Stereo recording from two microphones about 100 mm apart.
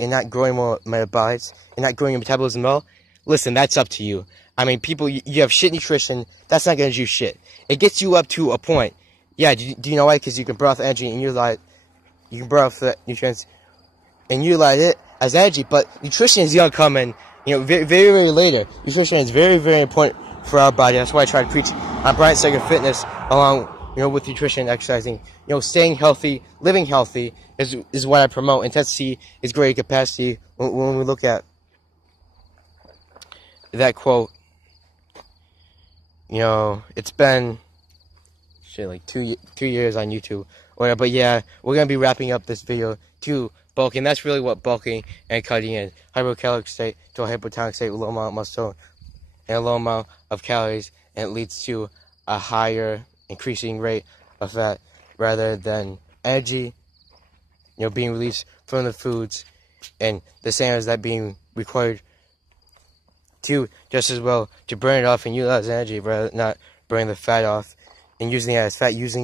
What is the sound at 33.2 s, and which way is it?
Cricket, 50° left (ahead or behind).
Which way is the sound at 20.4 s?
40° left (ahead or behind).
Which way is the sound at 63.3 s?
30° left (ahead or behind).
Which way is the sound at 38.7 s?
50° left (ahead or behind).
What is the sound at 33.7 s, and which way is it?
Speech, 40° left (ahead or behind).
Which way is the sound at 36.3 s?
25° left (ahead or behind).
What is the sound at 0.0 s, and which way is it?
Speech, 35° left (ahead or behind).